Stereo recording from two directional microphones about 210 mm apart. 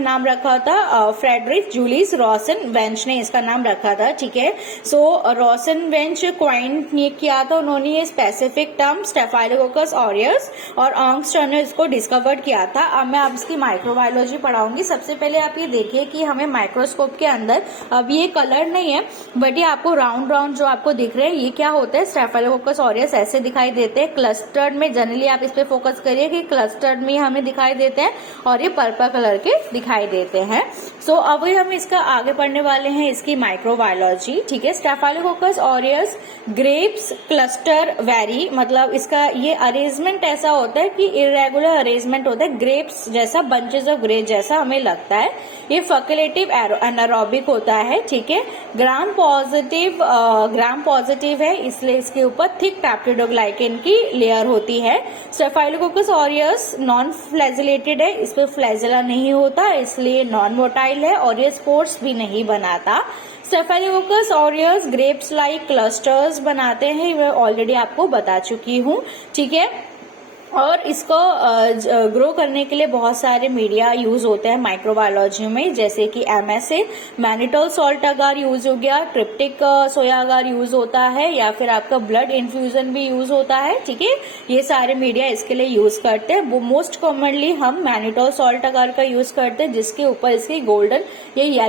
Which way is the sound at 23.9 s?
25° right (ahead or behind).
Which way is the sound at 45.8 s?
25° right (ahead or behind).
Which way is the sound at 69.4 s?
25° right (ahead or behind).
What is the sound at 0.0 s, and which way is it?
A woman's voice, 30° right (ahead or behind).